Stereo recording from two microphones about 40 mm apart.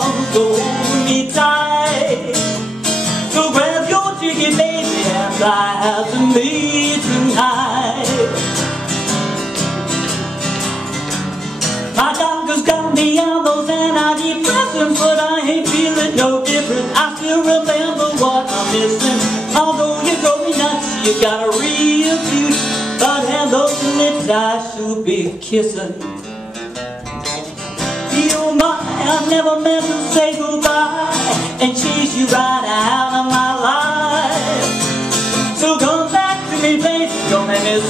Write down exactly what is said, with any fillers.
So hold me tight. So grab your ticket, baby, and fly out to me tonight. My doctor's got me on those antidepressants, but I ain't feeling no different. I still remember what I'm missing. Although you drove me nuts, you got a real beauty, but have those lips I should be kissing. You're mine, I never meant to say goodbye and chase you right out of my life. So come back to me, baby, don't make me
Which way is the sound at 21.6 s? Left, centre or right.
Centre.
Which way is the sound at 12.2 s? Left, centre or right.
Centre.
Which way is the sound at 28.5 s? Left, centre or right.
Centre.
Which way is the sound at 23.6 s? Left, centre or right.
Centre.